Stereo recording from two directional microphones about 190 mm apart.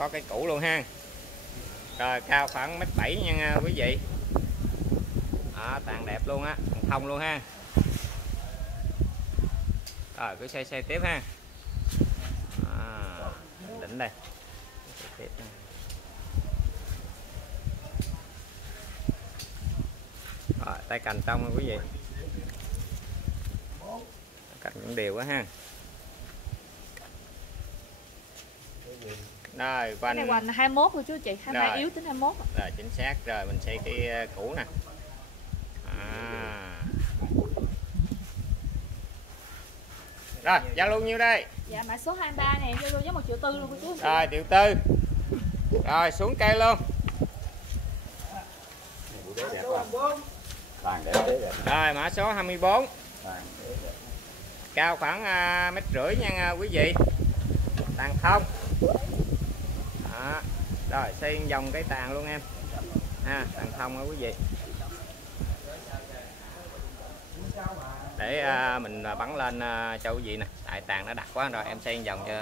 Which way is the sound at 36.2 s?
Centre (ahead or behind).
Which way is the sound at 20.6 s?
10° right (ahead or behind).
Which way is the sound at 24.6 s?
10° right (ahead or behind).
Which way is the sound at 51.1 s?
Centre (ahead or behind).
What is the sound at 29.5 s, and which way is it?
Speech, 5° right (ahead or behind).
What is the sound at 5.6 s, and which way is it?
Speech, 5° right (ahead or behind).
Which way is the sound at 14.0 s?
10° right (ahead or behind).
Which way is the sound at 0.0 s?
Centre (ahead or behind).